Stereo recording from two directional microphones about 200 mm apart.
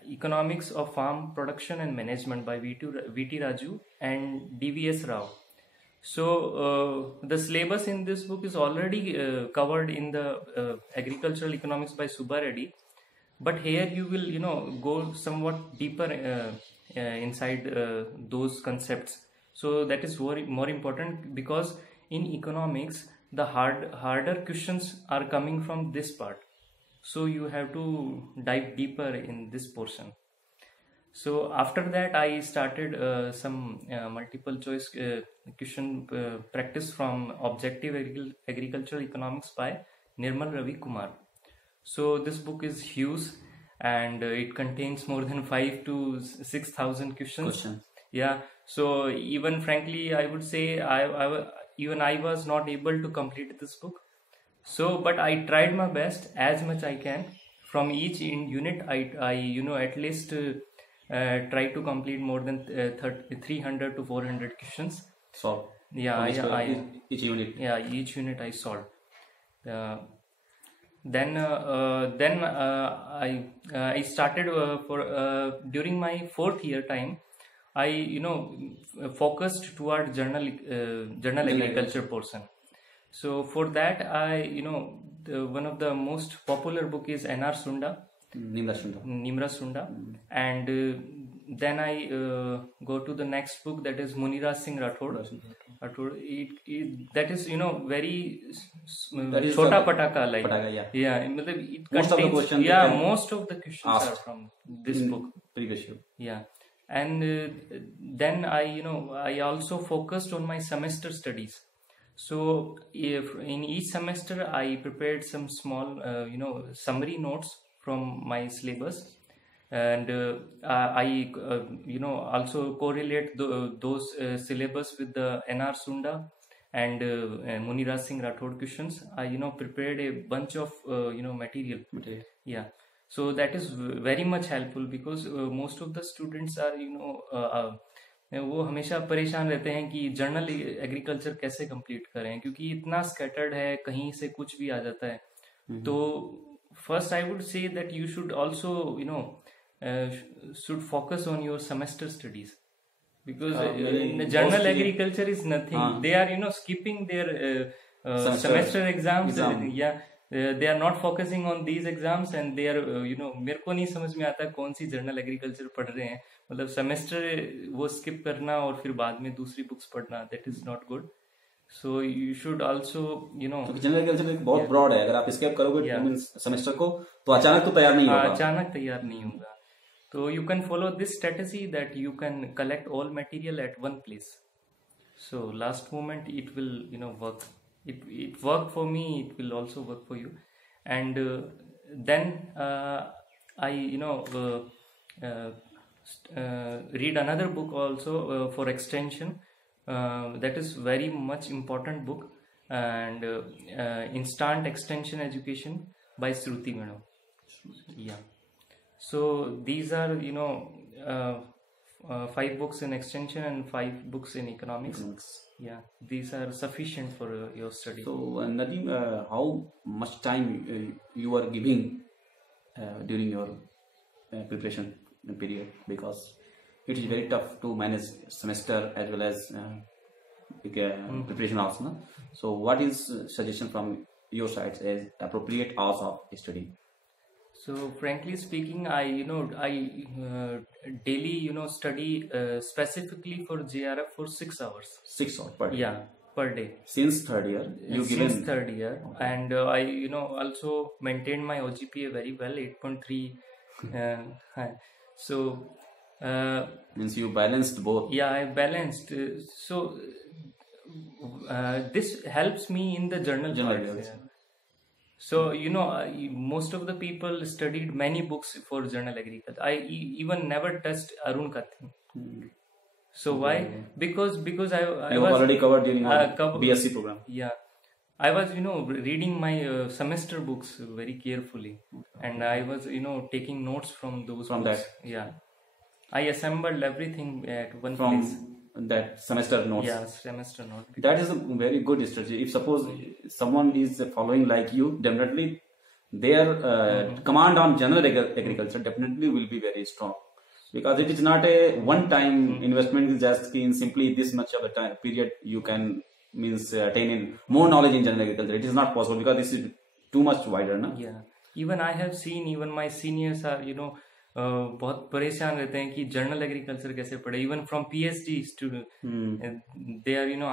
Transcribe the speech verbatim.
Economics of Farm Production and Management by V T Raju and D V S Rao. So uh, the syllabus in this book is already uh, covered in the uh, Agricultural Economics by Subba Reddy, but here you will you know go somewhat deeper uh, uh, inside uh, those concepts. So that is more, more important, because in economics the hard harder questions are coming from this part. So you have to dive deeper in this portion. So after that I started uh, some uh, multiple choice uh, question uh, practice from Objective Agri Agricultural Economics by Nirmal Ravi Kumar. So this book is huge, and uh, it contains more than five to six thousand questions. Question. Yeah. So even frankly, I would say I, I even I was not able to complete this book. So, but I tried my best as much I can. From each in unit, I, I you know at least uh, uh, try to complete more than uh, three hundred to four hundred questions. Solve. Yeah, yeah. I, each unit. Yeah, each unit I solved. Uh, then, uh, uh, then uh, I uh, I started uh, for uh, during my fourth year time. I you know focused toward journal uh, journal agriculture portion. So for that, I you know the, one of the most popular book is N R Sunda, Nimra Sunda, Nimra Sunda, mm. and uh, then I uh, go to the next book, that is Muniraj Singh Rathod. Rathod. It, it, that is you know very uh, chota pataka like pataka, yeah. Yeah, it most contains, of the questions. Yeah, most of the questions asked are from this book. Previous year. Yeah. And uh, then I, you know, I also focused on my semester studies. So if in each semester I prepared some small, uh, you know, summary notes from my syllabus, and uh, I, uh, you know, also correlate the, those uh, syllabus with the N R Sunda and uh, Muniraj Singh Rathod questions. I, you know, prepared a bunch of, uh, you know, material. material. Yeah. So that is very much helpful, because uh, most of the students are you know uh, uh, वो हमेशा परेशान रहते हैं कि journal agriculture कैसे complete करें, क्योंकि इतना स्कैटर्ड है, कहीं से कुछ भी आ जाता है. mm-hmm. तो first I would say that you should also you know should focus on your semester studies, because journal agriculture is nothing. uh. They are you know skipping their uh, uh, semester, semester exams. Exam. Yeah. Uh, they are not focusing on these exams, and they are uh, you know मेरे को नहीं समझ में आता कौन सी journal agriculture पढ़ रहे हैं. मतलब सेमेस्टर वो स्किप करना और फिर बाद में दूसरी बुक्स पढ़ना, that is not good. So you should also, you know, general exam बहुत ब्रॉड है, अगर आप स्किप करोगे सेमेस्टर को तो अचानक तो तैयार नहीं होगा, अचानक तैयार नहीं होगा. तो you can follow this strategy that you can collect all material at one place. So last moment it will, you know, work. It it worked for me. It will also work for you. And uh, then uh, I, you know, uh, uh, uh, read another book also uh, for extension. Uh, that is very much important book, and uh, uh, Instant Extension Education by Shruti Madam. Yeah. So these are, you know, uh, uh, five books in extension and five books in economics. economics. Yeah, these are sufficient for uh, your study. So uh, Nadeem, uh, how much time uh, you are giving uh, during your uh, preparation period? Because it is very tough to manage semester as well as uh, like, uh, mm. preparation also. No? So what is uh, suggestion from your side as appropriate hours of studying? So frankly speaking, I, you know, I uh, daily, you know, study uh, specifically for J R F for six hours. Six hours per day? Yeah, per day. Since third year? You Since given... third year. Okay. And uh, I, you know, also maintained my O G P A very well, eight point three. uh, so... Uh, means you balanced both. Yeah, I balanced. Uh, so uh, this helps me in the journal part. Yeah. So you know, I, most of the people studied many books for journal agriculture. I e even never touched Arun Kathin. Hmm. So why? Yeah. Because because I, I you was already covered during uh, cover, B S c program. Yeah, I was, you know, reading my uh, semester books very carefully, okay. And I was, you know, taking notes from those from books. That. Yeah. I assembled everything at one From place. From that semester notes? Yeah, semester notes. That is a very good strategy. If suppose someone is following like you, definitely their uh, mm-hmm. command on general agriculture definitely will be very strong. Because it is not a one-time mm-hmm. investment, just in simply this much of a time period you can means uh, attain in more knowledge in general agriculture. It is not possible because this is too much wider. No? Yeah. Even I have seen, even my seniors are, you know, Uh, बहुत परेशान रहते हैं कि journal agriculture कैसे पढ़े. Even from PhD student they are, you know,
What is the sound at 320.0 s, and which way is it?
A man's voice, 5° left (ahead or behind).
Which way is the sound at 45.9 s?
5° left (ahead or behind).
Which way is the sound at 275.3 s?
20° right (ahead or behind).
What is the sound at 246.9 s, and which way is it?
Speech, 20° right (ahead or behind).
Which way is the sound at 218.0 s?
20° right (ahead or behind).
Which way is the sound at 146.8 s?
5° left (ahead or behind).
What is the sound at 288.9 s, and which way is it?
Speech, 20° right (ahead or behind).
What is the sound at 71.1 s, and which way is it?
Speech, 5° left (ahead or behind).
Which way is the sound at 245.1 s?
20° right (ahead or behind).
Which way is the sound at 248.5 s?
5° left (ahead or behind).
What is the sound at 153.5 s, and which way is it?
A man's voice, 20° right (ahead or behind).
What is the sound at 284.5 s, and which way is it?
Speech, 20° right (ahead or behind).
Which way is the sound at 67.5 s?
5° left (ahead or behind).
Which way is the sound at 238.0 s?
5° left (ahead or behind).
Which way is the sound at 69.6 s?
10° left (ahead or behind).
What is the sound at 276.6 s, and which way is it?
A man's voice, 15° right (ahead or behind).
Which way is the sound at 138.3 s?
5° left (ahead or behind).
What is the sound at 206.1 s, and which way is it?
Speech, 5° left (ahead or behind).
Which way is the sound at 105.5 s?
20° right (ahead or behind).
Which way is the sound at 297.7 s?
20° right (ahead or behind).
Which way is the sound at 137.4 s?
5° left (ahead or behind).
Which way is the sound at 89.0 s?
5° left (ahead or behind).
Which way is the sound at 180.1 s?
5° left (ahead or behind).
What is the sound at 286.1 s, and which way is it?
A man's voice, 5° left (ahead or behind).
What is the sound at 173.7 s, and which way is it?
Speech, 20° right (ahead or behind).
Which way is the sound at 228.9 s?
20° right (ahead or behind).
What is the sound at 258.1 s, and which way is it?
Speech, 5° left (ahead or behind).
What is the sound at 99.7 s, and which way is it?
Speech, 5° left (ahead or behind).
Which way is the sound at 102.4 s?
20° right (ahead or behind).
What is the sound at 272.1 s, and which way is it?
Music, 15° right (ahead or behind).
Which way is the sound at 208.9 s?
10° left (ahead or behind).